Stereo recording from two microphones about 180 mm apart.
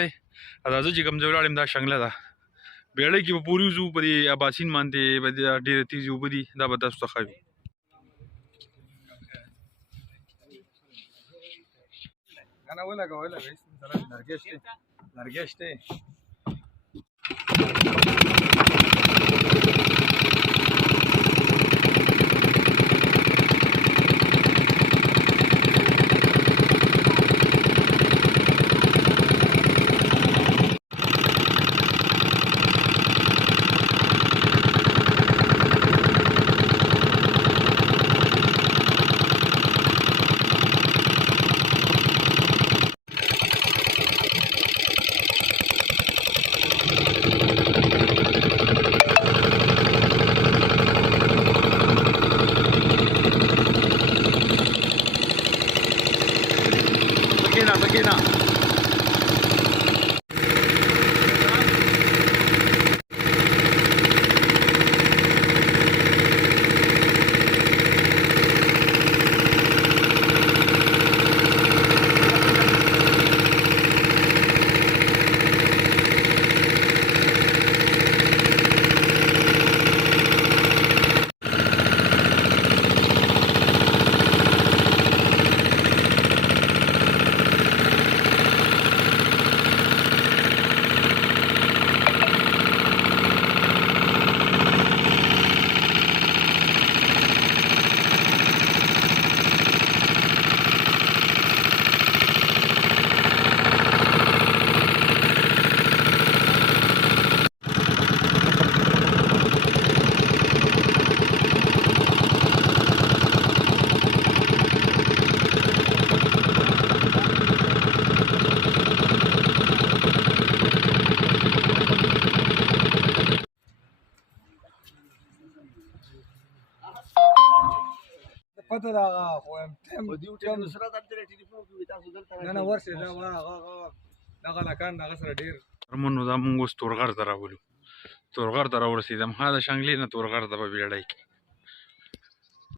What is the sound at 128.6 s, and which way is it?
Speech, 40° left (ahead or behind).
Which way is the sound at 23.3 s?
35° left (ahead or behind).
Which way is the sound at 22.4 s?
50° left (ahead or behind).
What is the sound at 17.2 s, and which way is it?
Computer keyboard, 10° right (ahead or behind).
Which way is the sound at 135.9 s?
Centre (ahead or behind).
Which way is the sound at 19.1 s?
20° right (ahead or behind).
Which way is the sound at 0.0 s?
5° left (ahead or behind).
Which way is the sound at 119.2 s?
20° left (ahead or behind).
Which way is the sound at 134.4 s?
50° left (ahead or behind).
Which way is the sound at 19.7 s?
Centre (ahead or behind).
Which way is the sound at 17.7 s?
5° right (ahead or behind).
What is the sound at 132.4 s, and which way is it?
A man's voice, 55° left (ahead or behind).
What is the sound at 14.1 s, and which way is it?
A man's voice, 10° left (ahead or behind).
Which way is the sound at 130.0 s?
30° left (ahead or behind).